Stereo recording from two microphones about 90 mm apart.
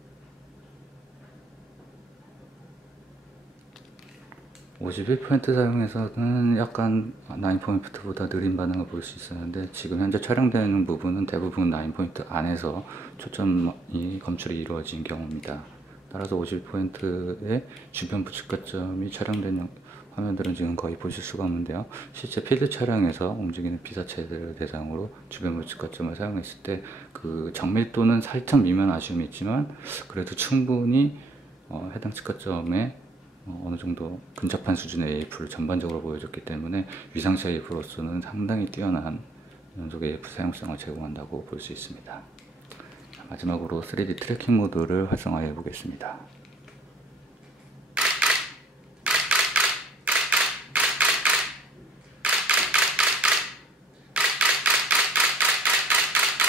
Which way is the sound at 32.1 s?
25° right (ahead or behind).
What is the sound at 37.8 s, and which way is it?
Speech, 25° right (ahead or behind).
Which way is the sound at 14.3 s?
25° right (ahead or behind).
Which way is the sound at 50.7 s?
10° right (ahead or behind).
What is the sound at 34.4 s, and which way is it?
Speech, 25° right (ahead or behind).